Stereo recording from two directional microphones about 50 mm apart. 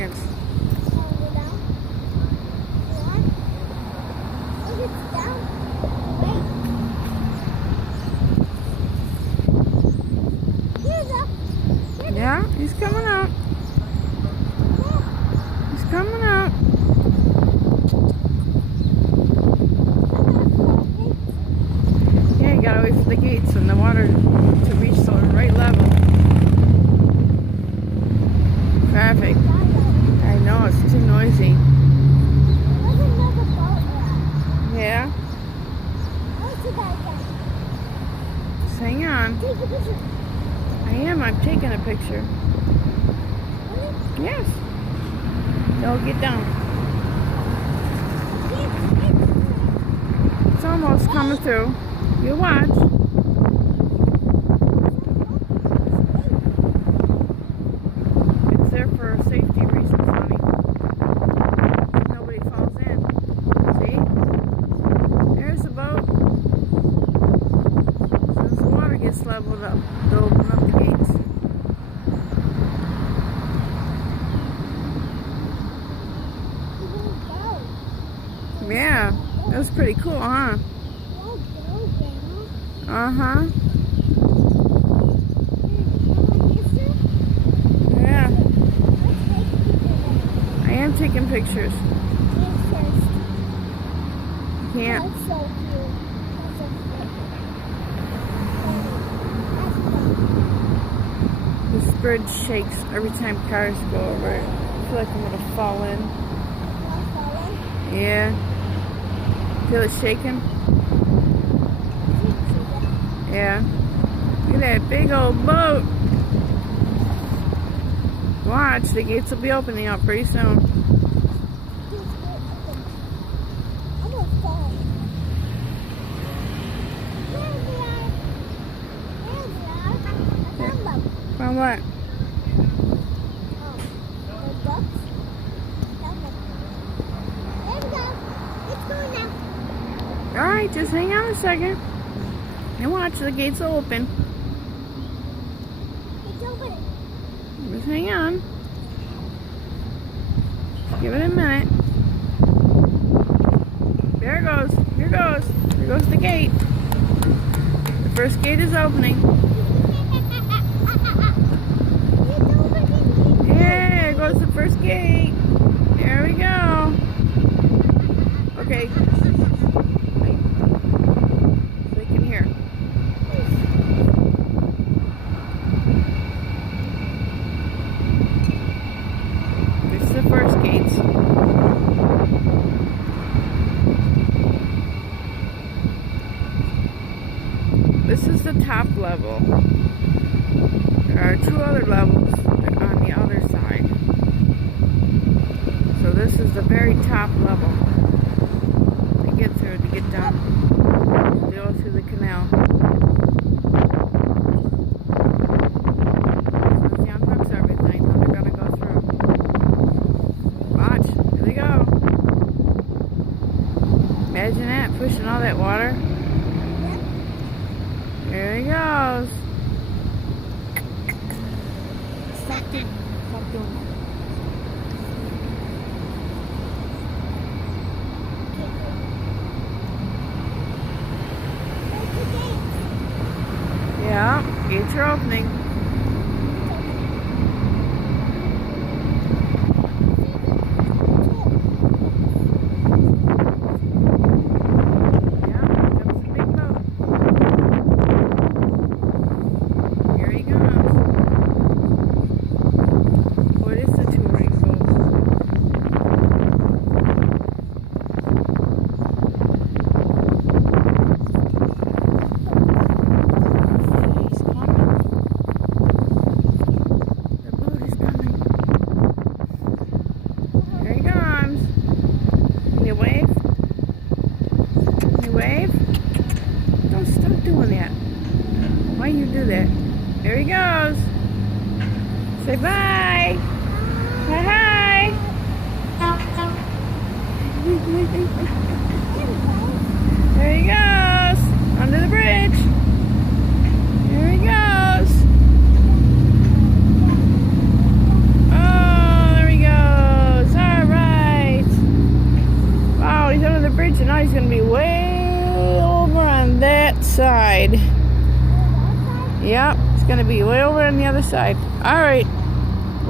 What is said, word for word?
Yeah, he's coming out. He's coming out. Yeah, you gotta wait for the gates and the water to reach the right level. Traffic. I know, it's too noisy. Yeah? Just hang on. Take a picture. I am. I'm taking a picture. Really? Yes. Don't get down. It's almost coming through. You watch. It's there for safety reasons, honey. Nobody falls in. See? There's the boat. As the water gets leveled up, they'll open up the gates. Yeah, that was pretty cool, huh? Uh-huh. Yeah. I am taking pictures. Can't. That's so cute. That's so cute. This bridge shakes every time cars go over it. I feel like I'm gonna fall in. Yeah. Feel it shaking? Yeah. Look at that big old boat. Watch, the gates will be opening up pretty soon. From what? Alright, just hang on a second. And watch, the gates will open. It's open. Just hang on. Give it a minute. There it goes. Here goes. Here goes the gate. The first gate is opening. Yeah, here goes the first gate. There we go. Okay. This is the first gate. This is the top level. There are two other levels on the other side. So this is the very top level to get through, to get down, to go through the canal. So Jan hooks everything that they're going to go through. Watch, here they go. Imagine that, pushing all that water. There he goes. Stop doing that. Stop doing that. Yeah, gates are opening. Yeah, that's a big boat. Here he goes. What is the touring boat? Wave? Don't stop doing that. Why you do that? There he goes. Say bye. Hi hi. There he goes. Under the bridge. There he goes. Oh, there he goes. All right. Wow, he's under the bridge and now he's going to be way over on that side. Yep, it's going to be way over on the other side. All right.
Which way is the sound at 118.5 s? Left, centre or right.
Left.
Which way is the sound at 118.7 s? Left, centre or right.
Left.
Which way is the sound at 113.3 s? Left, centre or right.
Left.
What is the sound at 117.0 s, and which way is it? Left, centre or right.
Wind noise, right.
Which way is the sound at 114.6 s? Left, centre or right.
Left.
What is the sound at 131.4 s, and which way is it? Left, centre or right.
Speech, centre.